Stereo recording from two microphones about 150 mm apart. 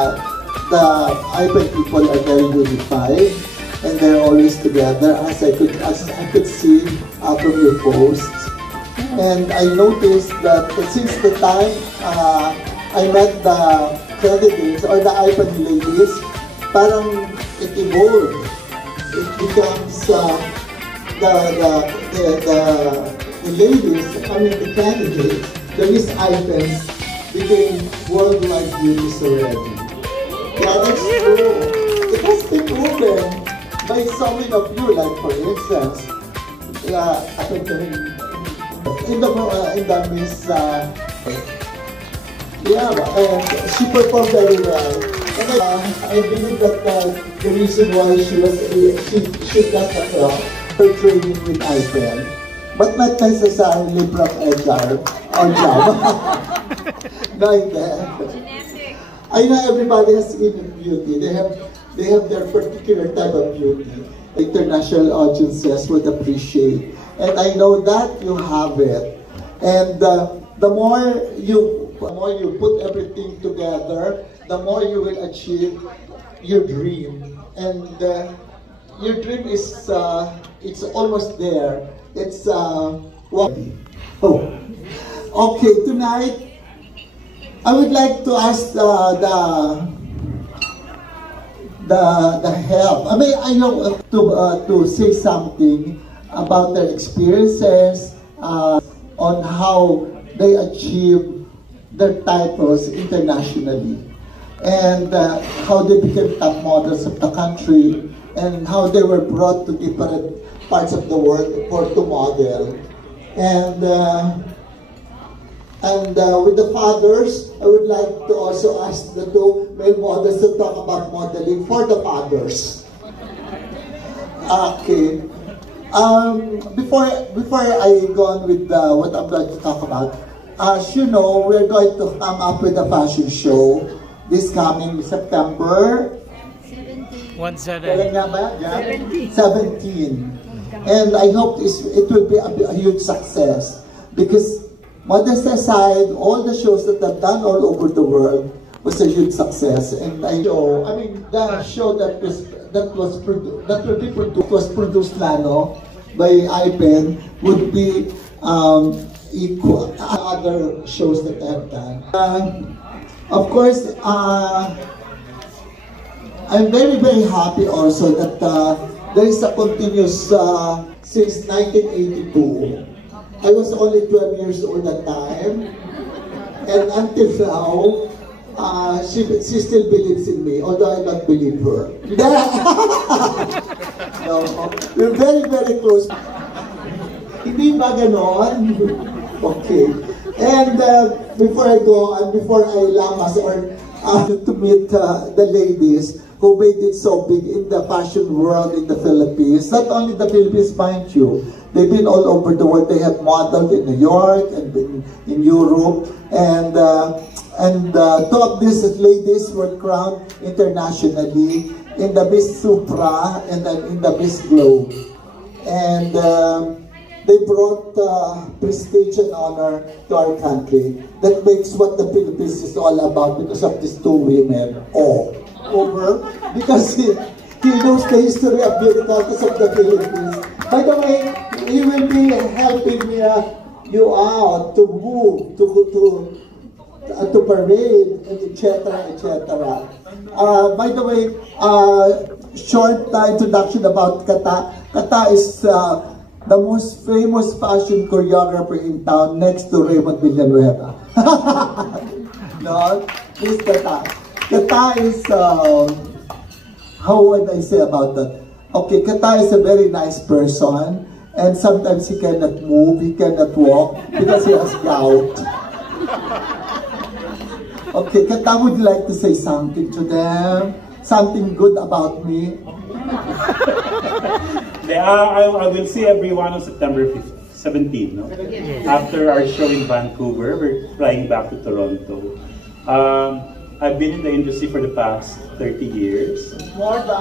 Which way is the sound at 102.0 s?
10° right (ahead or behind).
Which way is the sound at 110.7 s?
50° right (ahead or behind).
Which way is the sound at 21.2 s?
Centre (ahead or behind).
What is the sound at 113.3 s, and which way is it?
Speech, 60° right (ahead or behind).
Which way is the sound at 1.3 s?
Centre (ahead or behind).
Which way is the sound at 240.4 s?
45° right (ahead or behind).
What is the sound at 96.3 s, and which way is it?
A man's voice, 15° right (ahead or behind).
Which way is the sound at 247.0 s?
15° right (ahead or behind).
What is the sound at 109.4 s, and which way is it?
A man's voice, 30° right (ahead or behind).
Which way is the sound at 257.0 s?
15° right (ahead or behind).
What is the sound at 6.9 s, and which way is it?
Speech, centre (ahead or behind).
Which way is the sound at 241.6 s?
30° right (ahead or behind).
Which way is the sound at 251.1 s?
10° right (ahead or behind).